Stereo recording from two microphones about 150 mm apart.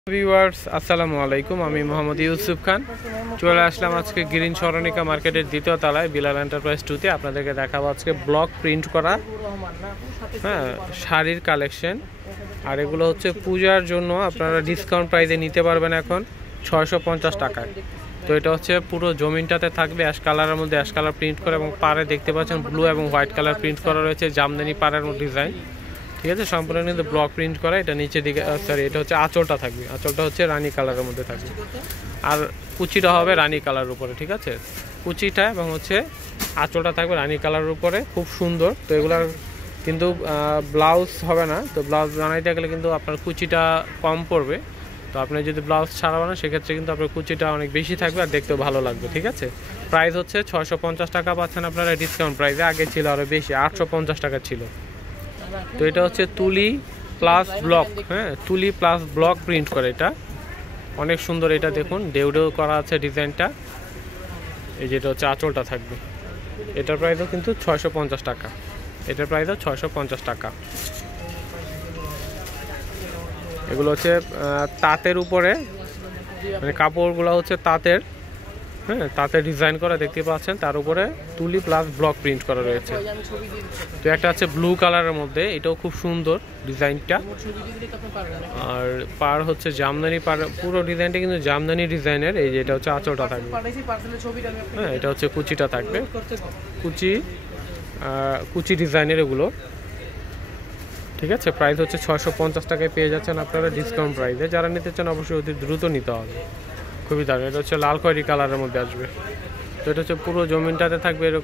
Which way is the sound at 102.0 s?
20° right (ahead or behind).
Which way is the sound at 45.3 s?
5° left (ahead or behind).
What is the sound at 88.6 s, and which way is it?
Speech, 10° left (ahead or behind).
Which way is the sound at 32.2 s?
Centre (ahead or behind).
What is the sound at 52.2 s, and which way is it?
Speech, 10° right (ahead or behind).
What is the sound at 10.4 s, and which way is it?
Speech, centre (ahead or behind).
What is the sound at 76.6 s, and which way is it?
Speech, centre (ahead or behind).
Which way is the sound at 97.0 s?
15° right (ahead or behind).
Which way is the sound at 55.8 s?
5° right (ahead or behind).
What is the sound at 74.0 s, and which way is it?
Speech, 20° right (ahead or behind).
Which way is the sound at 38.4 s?
15° right (ahead or behind).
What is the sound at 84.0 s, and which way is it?
Speech, centre (ahead or behind).